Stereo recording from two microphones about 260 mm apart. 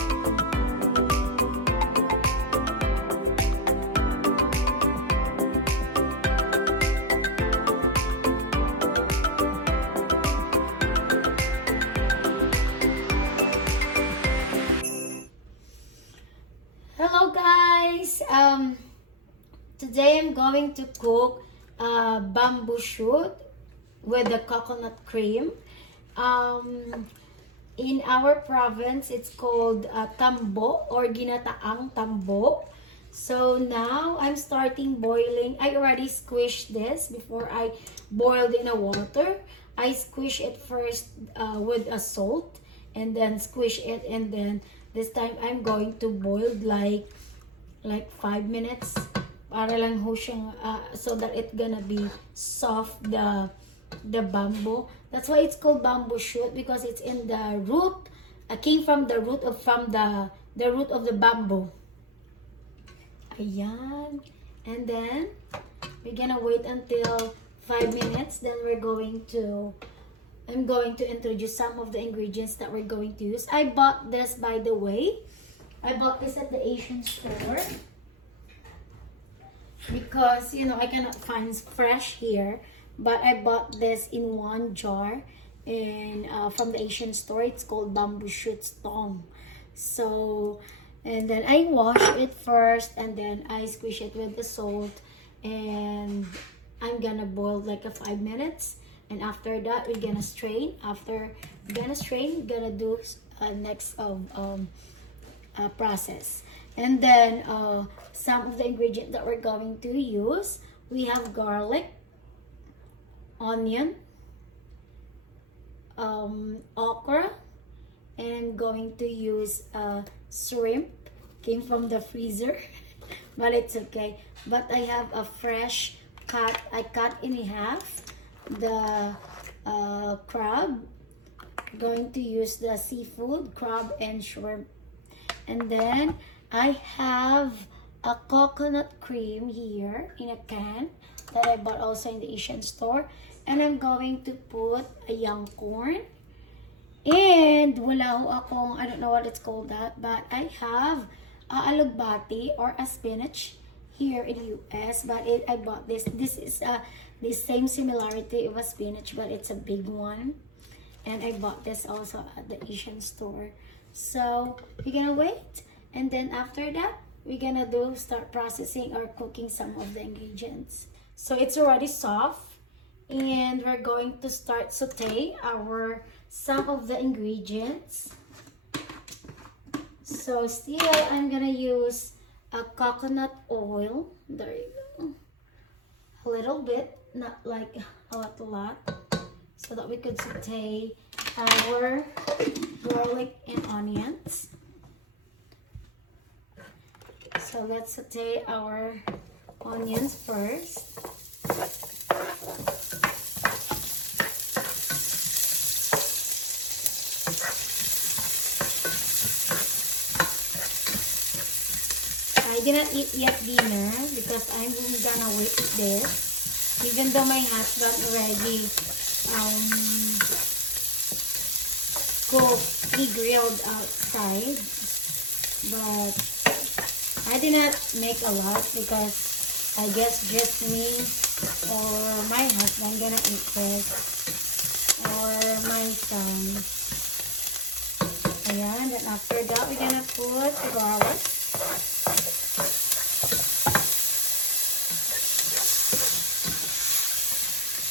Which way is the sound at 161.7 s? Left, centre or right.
Left.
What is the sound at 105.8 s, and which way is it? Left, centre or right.
A woman's voice, left.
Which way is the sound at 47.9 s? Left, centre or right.
Left.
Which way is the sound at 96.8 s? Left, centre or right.
Left.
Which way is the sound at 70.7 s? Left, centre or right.
Left.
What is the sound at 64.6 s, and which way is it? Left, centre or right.
A woman's voice, left.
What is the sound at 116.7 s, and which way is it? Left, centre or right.
Speech, left.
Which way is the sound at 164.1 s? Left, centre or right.
Left.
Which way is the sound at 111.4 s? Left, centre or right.
Left.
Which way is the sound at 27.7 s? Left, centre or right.
Left.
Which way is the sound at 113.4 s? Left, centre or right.
Left.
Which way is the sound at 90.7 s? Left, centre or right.
Left.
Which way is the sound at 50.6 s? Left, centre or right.
Left.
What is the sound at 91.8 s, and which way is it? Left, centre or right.
A woman's voice, left.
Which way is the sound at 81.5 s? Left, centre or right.
Left.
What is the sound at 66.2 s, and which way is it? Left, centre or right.
A woman's voice, left.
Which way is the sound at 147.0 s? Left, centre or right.
Left.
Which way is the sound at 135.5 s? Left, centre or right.
Left.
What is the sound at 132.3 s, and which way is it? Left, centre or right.
Speech, left.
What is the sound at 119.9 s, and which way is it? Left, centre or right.
Speech, left.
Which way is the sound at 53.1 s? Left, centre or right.
Left.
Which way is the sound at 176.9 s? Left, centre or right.
Left.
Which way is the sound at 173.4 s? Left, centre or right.
Left.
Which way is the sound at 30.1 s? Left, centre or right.
Left.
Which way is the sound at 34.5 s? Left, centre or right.
Left.